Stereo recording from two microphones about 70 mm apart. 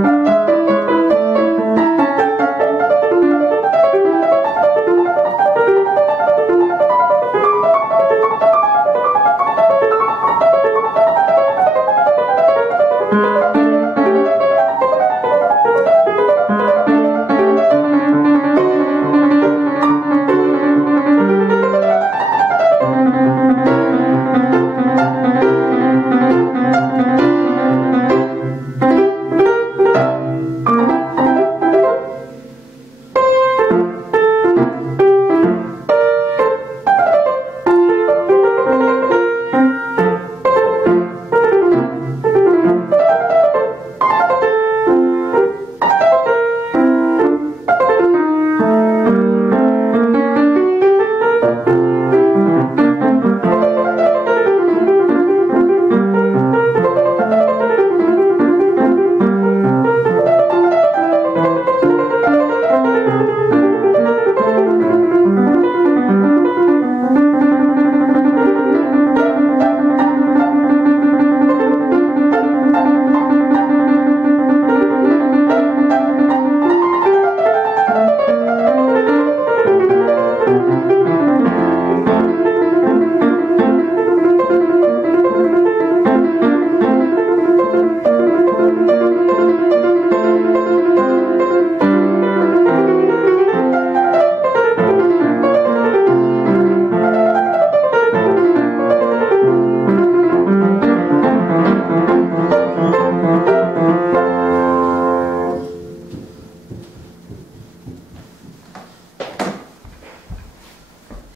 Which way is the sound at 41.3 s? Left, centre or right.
Centre.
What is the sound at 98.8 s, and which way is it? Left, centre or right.
Music, right.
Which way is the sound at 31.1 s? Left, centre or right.
Right.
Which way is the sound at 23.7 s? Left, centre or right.
Centre.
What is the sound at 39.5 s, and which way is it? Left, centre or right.
Music, right.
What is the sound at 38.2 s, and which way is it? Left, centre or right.
Music, centre.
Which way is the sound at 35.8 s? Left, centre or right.
Right.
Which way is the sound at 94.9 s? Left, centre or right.
Centre.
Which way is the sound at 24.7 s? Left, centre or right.
Right.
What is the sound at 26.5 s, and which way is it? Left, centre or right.
Music, right.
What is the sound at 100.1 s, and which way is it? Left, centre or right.
Music, centre.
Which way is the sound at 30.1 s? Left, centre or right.
Centre.